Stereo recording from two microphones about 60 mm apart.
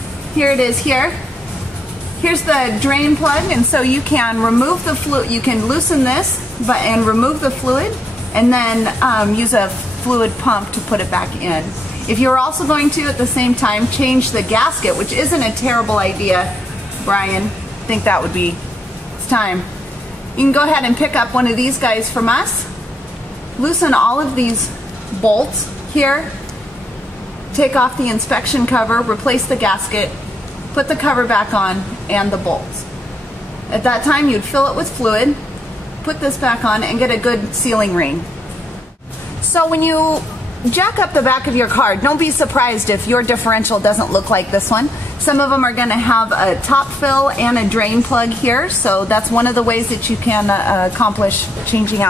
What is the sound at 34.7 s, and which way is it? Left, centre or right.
A woman's voice, centre.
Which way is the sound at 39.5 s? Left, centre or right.
Left.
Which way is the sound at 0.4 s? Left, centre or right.
Centre.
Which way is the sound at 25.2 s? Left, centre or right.
Left.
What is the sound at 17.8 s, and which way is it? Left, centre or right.
A woman's voice, left.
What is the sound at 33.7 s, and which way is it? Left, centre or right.
A woman's voice, centre.